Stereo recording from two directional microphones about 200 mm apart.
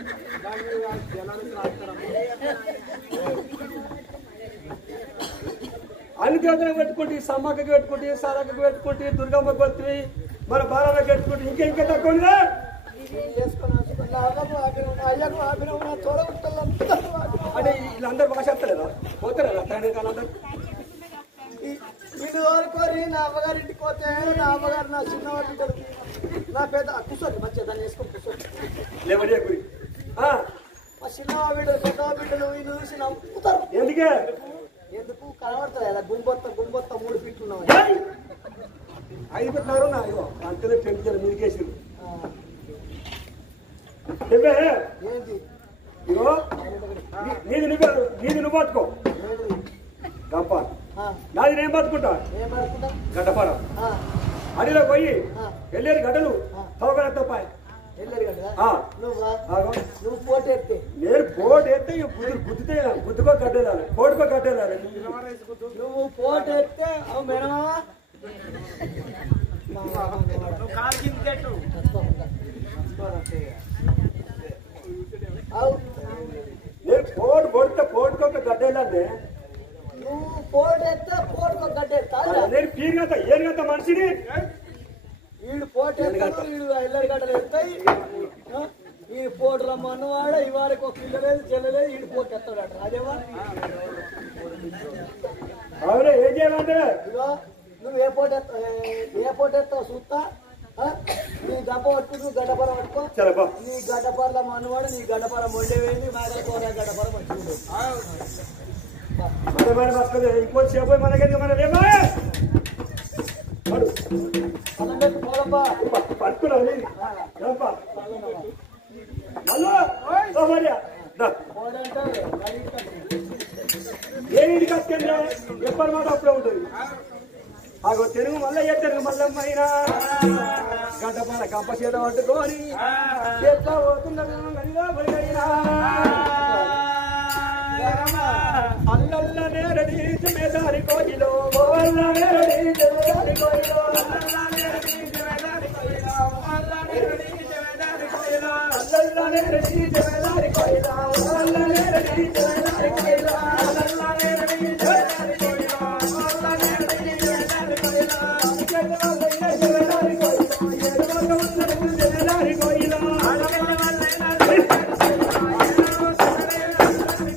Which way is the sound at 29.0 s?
5° left (ahead or behind).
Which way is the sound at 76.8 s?
10° left (ahead or behind).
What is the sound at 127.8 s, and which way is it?
A man's voice, centre (ahead or behind).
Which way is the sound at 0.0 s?
55° left (ahead or behind).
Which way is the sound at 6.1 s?
5° left (ahead or behind).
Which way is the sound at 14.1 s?
20° left (ahead or behind).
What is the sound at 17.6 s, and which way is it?
A man's voice, centre (ahead or behind).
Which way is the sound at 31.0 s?
20° left (ahead or behind).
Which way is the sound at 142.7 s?
10° left (ahead or behind).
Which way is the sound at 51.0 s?
20° left (ahead or behind).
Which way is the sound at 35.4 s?
20° left (ahead or behind).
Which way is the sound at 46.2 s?
5° left (ahead or behind).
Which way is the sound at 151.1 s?
10° left (ahead or behind).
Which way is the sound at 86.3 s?
25° left (ahead or behind).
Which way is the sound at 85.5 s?
25° left (ahead or behind).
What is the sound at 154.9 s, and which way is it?
Music, 20° left (ahead or behind).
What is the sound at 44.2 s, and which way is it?
Speech, 5° left (ahead or behind).